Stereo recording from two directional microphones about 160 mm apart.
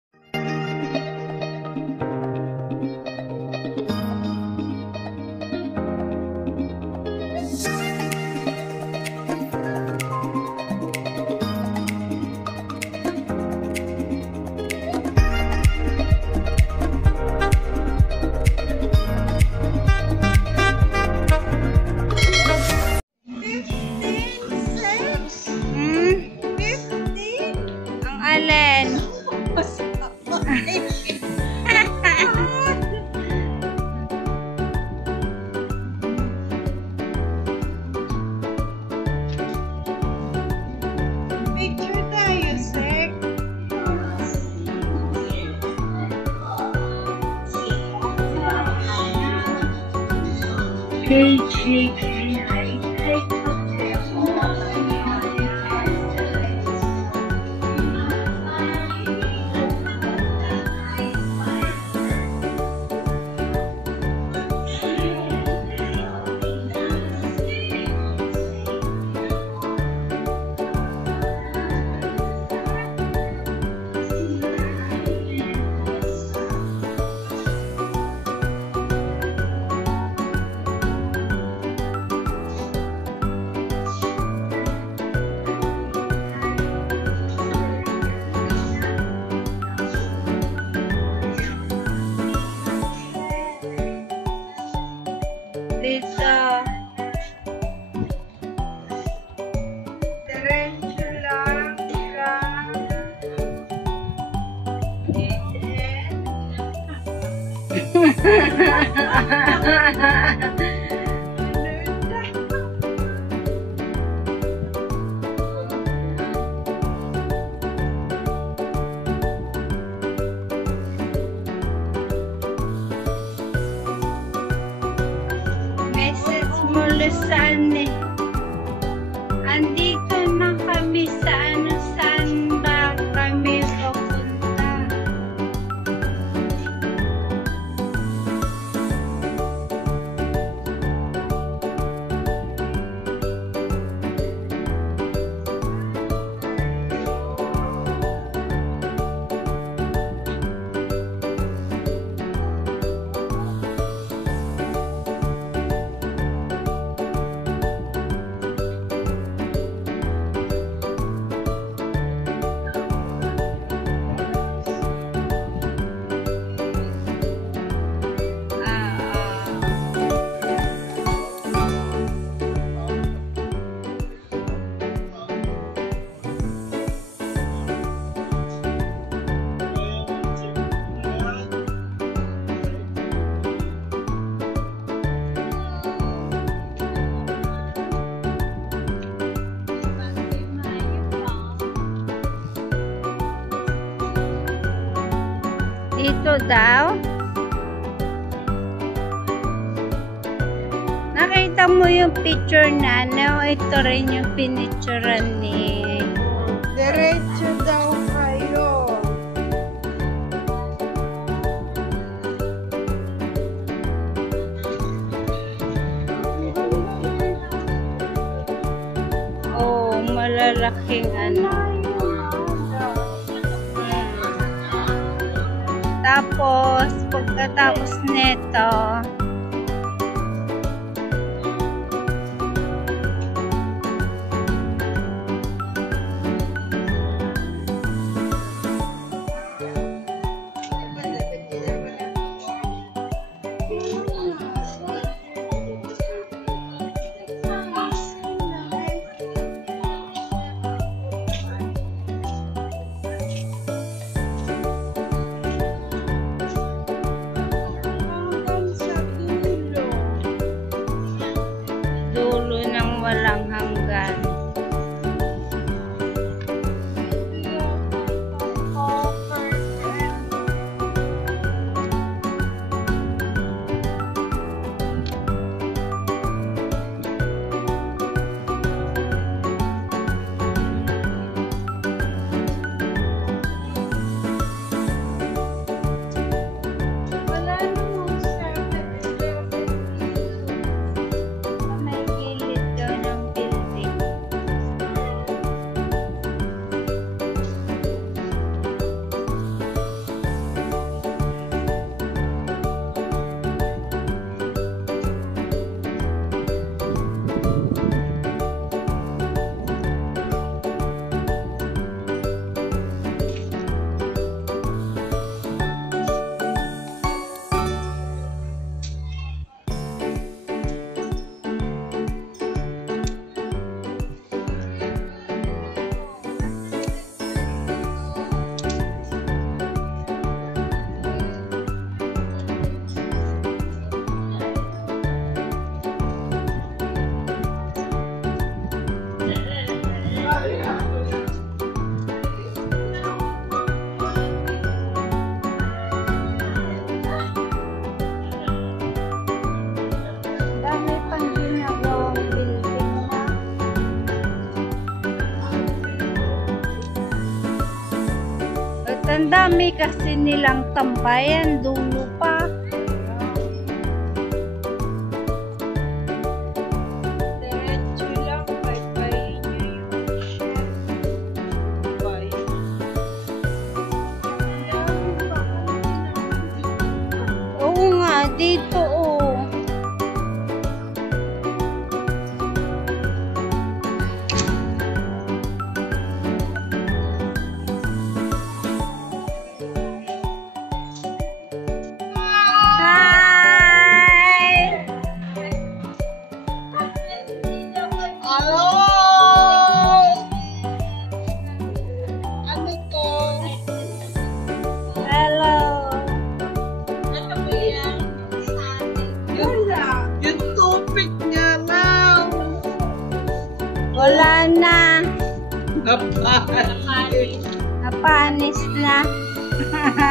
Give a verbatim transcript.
Lisa. Diretso lang siya. Saan eh. Andito na kami sa ano, saan ba kami papunta? Dito daw. Nakita mo yung picture na ano, ito rin yung pinicturean ni. Diretso daw kayo. Oh, malalaking ano. Tapos, pagkatapos nito, walang hanggan. Ang dami kasi nilang tambayan, dulo pa. Diretso lang, pay-pay nyo yung shell. Pay. Oo nga, dito oh. Wala na. Napanis. Napanis na.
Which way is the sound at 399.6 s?
65° left (ahead or behind).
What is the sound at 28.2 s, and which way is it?
Music, 5° right (ahead or behind).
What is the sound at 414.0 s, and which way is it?
Music, 25° left (ahead or behind).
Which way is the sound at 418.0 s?
20° left (ahead or behind).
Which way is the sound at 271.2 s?
Centre (ahead or behind).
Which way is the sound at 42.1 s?
45° right (ahead or behind).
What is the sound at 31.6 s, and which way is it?
Music, centre (ahead or behind).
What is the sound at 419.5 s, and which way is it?
Music, 5° left (ahead or behind).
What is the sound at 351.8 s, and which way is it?
Music, centre (ahead or behind).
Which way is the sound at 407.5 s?
Centre (ahead or behind).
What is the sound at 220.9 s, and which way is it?
Music, centre (ahead or behind).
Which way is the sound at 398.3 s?
35° left (ahead or behind).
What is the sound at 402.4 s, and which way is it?
Music, 45° left (ahead or behind).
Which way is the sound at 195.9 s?
25° left (ahead or behind).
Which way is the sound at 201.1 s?
10° left (ahead or behind).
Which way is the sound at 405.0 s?
15° left (ahead or behind).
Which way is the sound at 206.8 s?
70° right (ahead or behind).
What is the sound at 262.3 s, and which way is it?
Music, 5° left (ahead or behind).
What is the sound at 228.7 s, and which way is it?
Music, centre (ahead or behind).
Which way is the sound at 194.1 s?
Centre (ahead or behind).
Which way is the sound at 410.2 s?
90° left.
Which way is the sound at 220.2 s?
10° right (ahead or behind).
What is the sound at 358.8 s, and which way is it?
Music, 10° left (ahead or behind).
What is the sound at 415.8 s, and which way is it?
Music, 80° left.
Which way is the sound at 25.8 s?
15° right (ahead or behind).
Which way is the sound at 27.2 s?
85° right.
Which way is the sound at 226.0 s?
15° left (ahead or behind).